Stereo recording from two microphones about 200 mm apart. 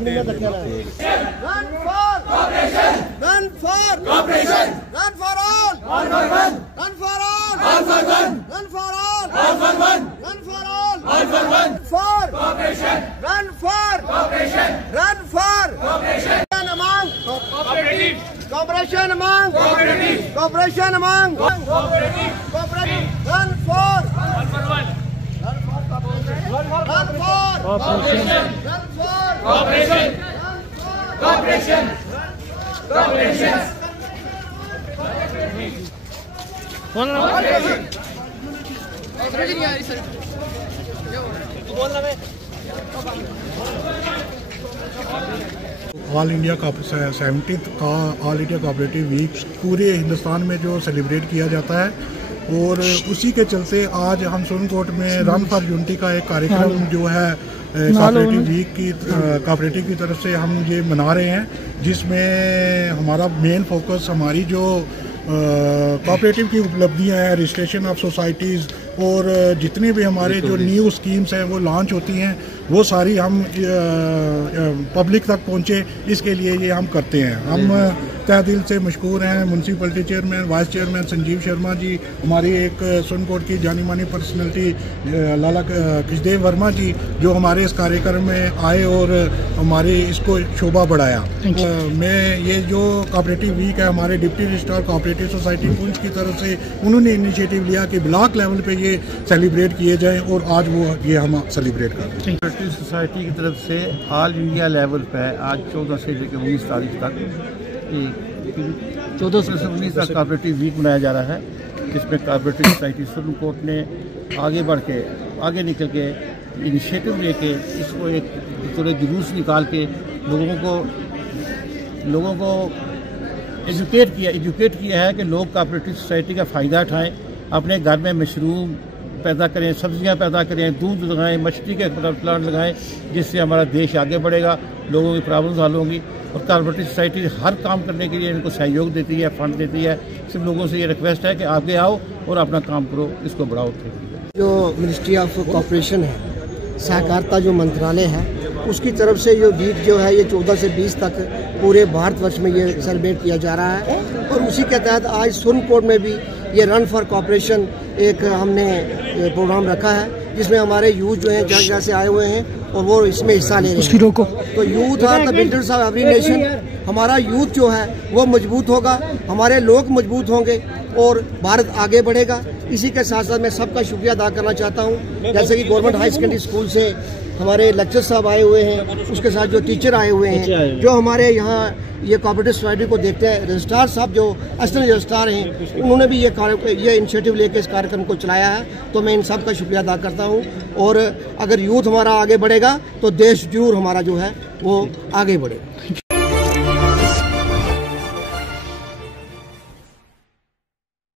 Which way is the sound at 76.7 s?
15° right (ahead or behind).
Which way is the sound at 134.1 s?
25° right (ahead or behind).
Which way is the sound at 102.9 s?
20° right (ahead or behind).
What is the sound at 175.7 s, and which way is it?
A man's voice, 25° right (ahead or behind).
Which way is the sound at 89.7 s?
25° right (ahead or behind).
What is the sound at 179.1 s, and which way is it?
A man's voice, 30° right (ahead or behind).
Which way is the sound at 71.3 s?
15° right (ahead or behind).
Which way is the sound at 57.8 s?
15° right (ahead or behind).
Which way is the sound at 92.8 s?
25° right (ahead or behind).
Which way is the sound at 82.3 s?
30° right (ahead or behind).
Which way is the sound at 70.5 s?
40° right (ahead or behind).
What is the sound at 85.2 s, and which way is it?
A man's voice, 30° right (ahead or behind).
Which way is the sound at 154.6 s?
25° right (ahead or behind).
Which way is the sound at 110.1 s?
20° right (ahead or behind).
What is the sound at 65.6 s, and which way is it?
Mantra, 35° right (ahead or behind).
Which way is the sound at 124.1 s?
25° right (ahead or behind).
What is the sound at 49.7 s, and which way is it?
A man's voice, 20° right (ahead or behind).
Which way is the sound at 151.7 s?
25° right (ahead or behind).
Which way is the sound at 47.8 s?
25° right (ahead or behind).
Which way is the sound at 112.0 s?
20° right (ahead or behind).